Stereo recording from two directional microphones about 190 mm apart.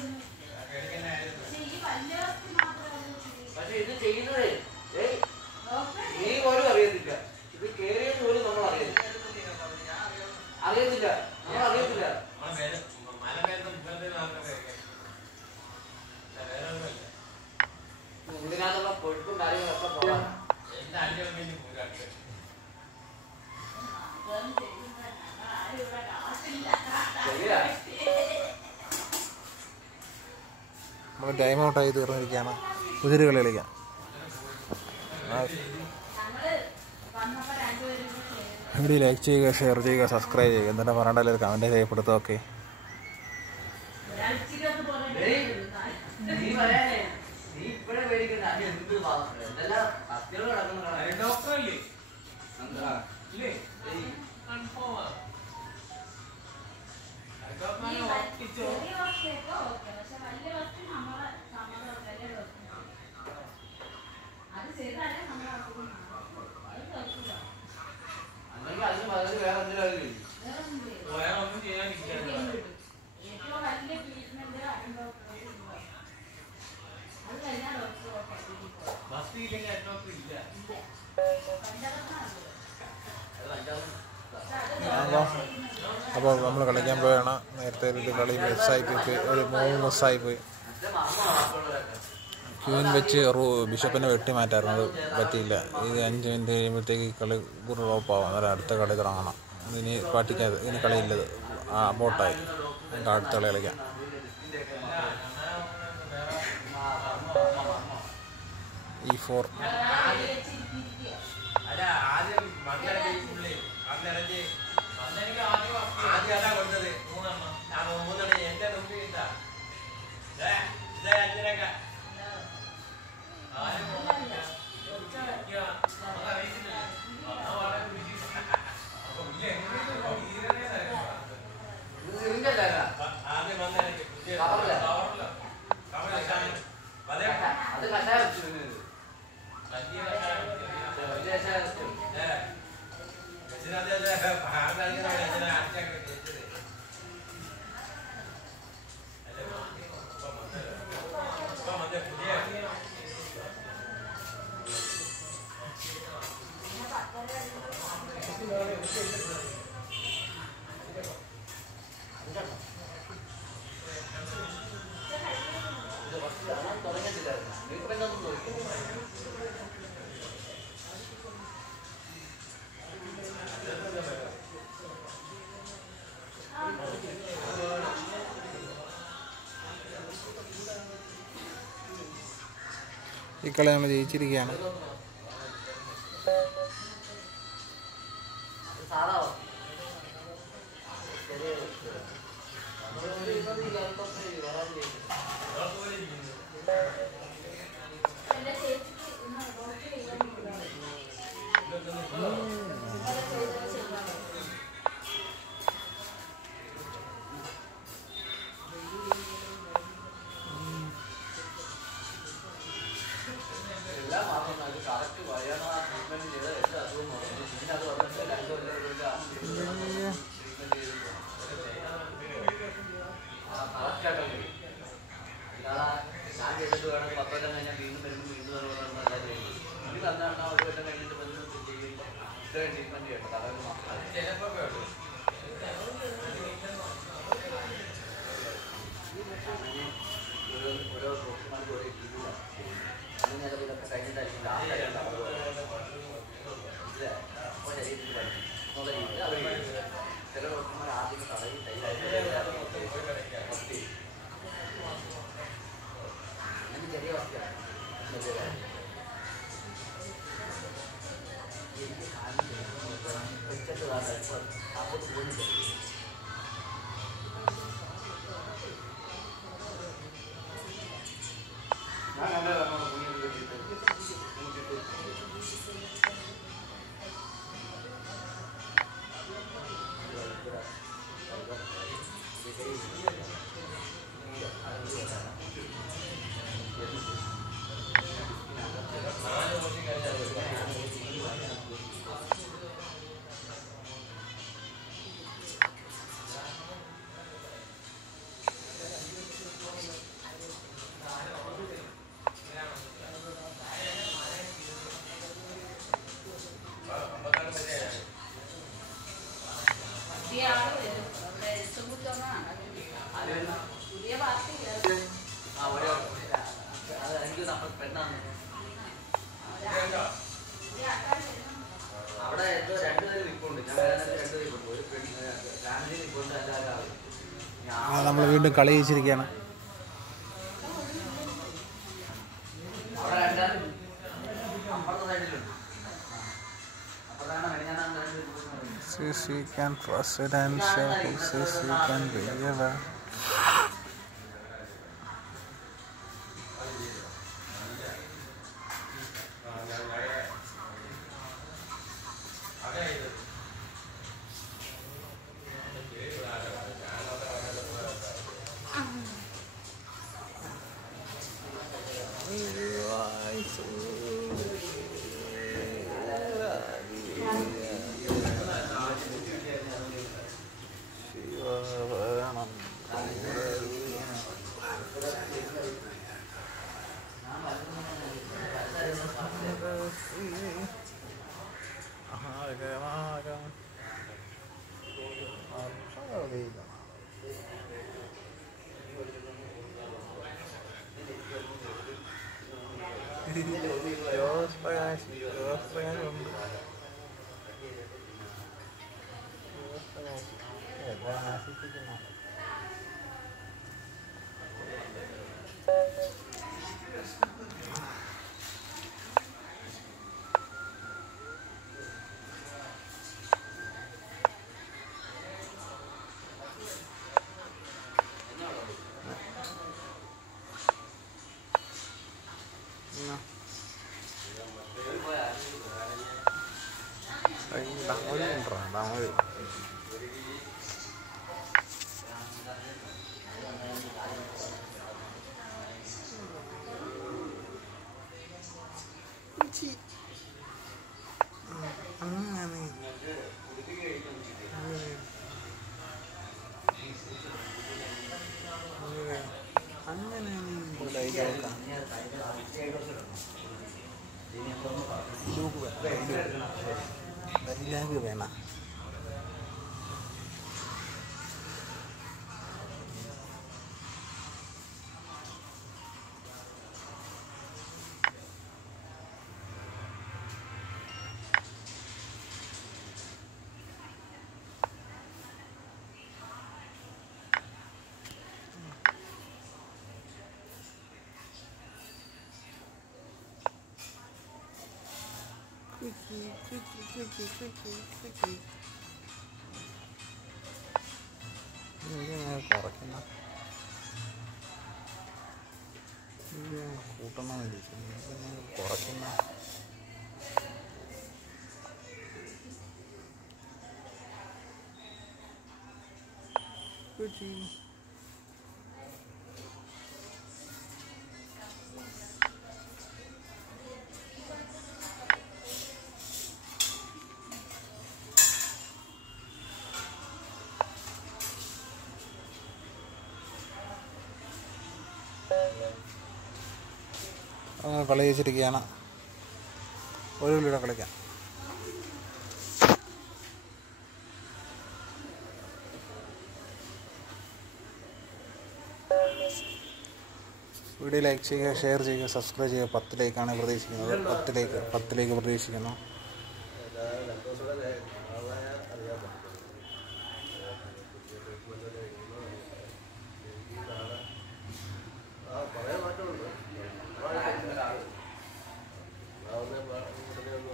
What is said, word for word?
പക്ഷെ ഇത് ചെയ്യുന്നതേ ഈ പോലും അറിയത്തില്ല. ഇത് കേറിയത് പോലും നമ്മൾ അറിയത്തില്ല അറിയത്തില്ല നമ്മൾ അറിയത്തില്ല. ഇതിനകത്തുള്ള കൊഴുപ്പും കാര്യങ്ങളൊക്കെ പോകാം. നമ്മൾ ടൈം ഔട്ടായി തീർന്നിരിക്കുകയാണ്. കുതിര കളി കളിക്കാം. വീഡിയോ ലൈക്ക് ചെയ്യുക, ഷെയർ ചെയ്യുക, സബ്സ്ക്രൈബ് ചെയ്യുക. എന്തെങ്കിലും പറയണ്ടല്ലോ കമൻറ്റ് ചെയ്യപ്പെടുത്തുക. ഓക്കെ. അപ്പോൾ നമ്മൾ കളിക്കാൻ പോയാണ്. നേരത്തെ ഒരു കളി മിസ്സായി പോയി, ഒരു മൂന്ന് മിസ്സായി പോയി. ക്യൂവിൻ വെച്ച് ബിഷപ്പിനെ വെട്ടി മാറ്റാറുണ്ട്, പറ്റിയില്ല. ഇത് അഞ്ച് മിനിറ്റ് കഴിയുമ്പോഴത്തേക്ക് കളി ഡ്രോപ്പാവും. അന്നേരം അടുത്ത കളി തുടങ്ങണം. ഇനി പാട്ടിക്കാതെ ഇനി കളിയില്ലത് ആ ബോട്ടായി. നമുക്ക് അടുത്ത കളി കളിക്കാം. ഇ ഫോർ ഈ കളി നമ്മൾ ജയിച്ചിരിക്കുകയാണ്. അവിടെ എന്തോ രണ്ടുപേരും നിൽപ്പുണ്ട്. രണ്ടുപേരും നിൽപ്പുണ്ട്. ഒരു ഫാമിലി നിൽപ്പുണ്ട്. എല്ലാവരും നമ്മൾ വീണ്ടും കളി ജയിച്ചിരിക്കുകയാണ്. അവിടെ രണ്ടാലും അപ്പുറത്തെ സൈഡിലുണ്ട്. അപ്പുറത്താണ് says he can trust it and show who says he can believe it. Dios pagas, Dios pagas hombre. Dios pagas. Eh, bueno, así que no. വേണം Cookie, cookie, cookie, cookie, cookie. Ini yang korek-nya. Ini yang utama di sini. Ini korek-nya. Cookie. കളി ജയിച്ചിരിക്കുകയാണ്. ഒരു വീട് കളിക്കാം. Video like ചെയ്യുക, share ചെയ്യുക, subscribe ചെയ്യുക. പത്തിലേക്കാണ് പ്രതീക്ഷിക്കുന്നത്. പത്തിലേക്ക് പത്തിലേക്ക് പ്രതീക്ഷിക്കുന്നു.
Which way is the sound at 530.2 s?
Centre (ahead or behind).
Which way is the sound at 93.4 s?
30° right (ahead or behind).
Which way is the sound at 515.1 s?
55° right (ahead or behind).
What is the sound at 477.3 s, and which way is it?
Tick, 55° right (ahead or behind).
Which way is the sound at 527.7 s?
35° right (ahead or behind).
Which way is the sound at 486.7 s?
15° right (ahead or behind).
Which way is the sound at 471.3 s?
55° right (ahead or behind).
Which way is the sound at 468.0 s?
55° right (ahead or behind).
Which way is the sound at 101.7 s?
30° right (ahead or behind).